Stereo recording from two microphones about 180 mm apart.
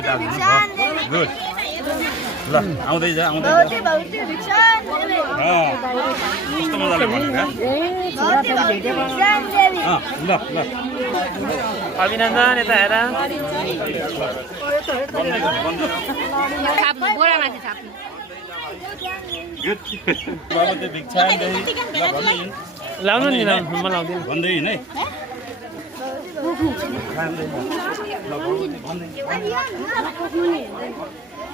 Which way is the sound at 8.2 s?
15° right (ahead or behind).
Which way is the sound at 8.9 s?
5° left (ahead or behind).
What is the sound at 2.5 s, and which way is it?
A man's voice, 25° left (ahead or behind).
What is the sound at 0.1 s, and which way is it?
Speech, 15° left (ahead or behind).